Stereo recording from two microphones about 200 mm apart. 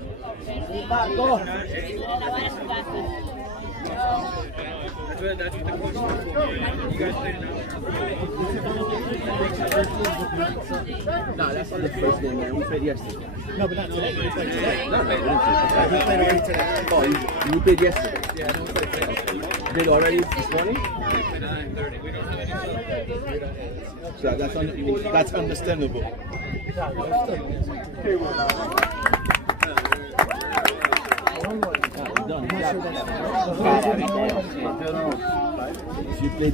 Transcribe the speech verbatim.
No, that's on the first game, man. We played yesterday. No, but not today. We played today. No, no, we played already today. Oh, you, you played yesterday? Yeah, no, we played today. You did already this morning? nine thirty. We don't have any stuff. So that's, un that's understandable. Okay, well. Done. If you play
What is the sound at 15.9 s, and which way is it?
Speech, 45° right (ahead or behind).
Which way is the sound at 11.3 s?
45° right (ahead or behind).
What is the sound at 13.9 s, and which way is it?
Speech, 60° right (ahead or behind).